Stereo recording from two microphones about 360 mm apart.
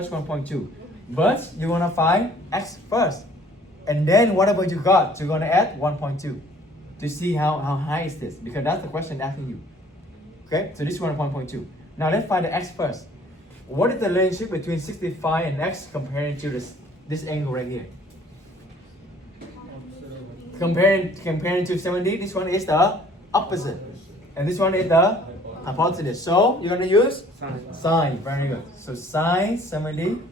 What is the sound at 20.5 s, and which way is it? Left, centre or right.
Speech, centre.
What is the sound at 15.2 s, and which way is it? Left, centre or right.
Speech, centre.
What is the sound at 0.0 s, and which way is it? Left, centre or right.
A man's voice, centre.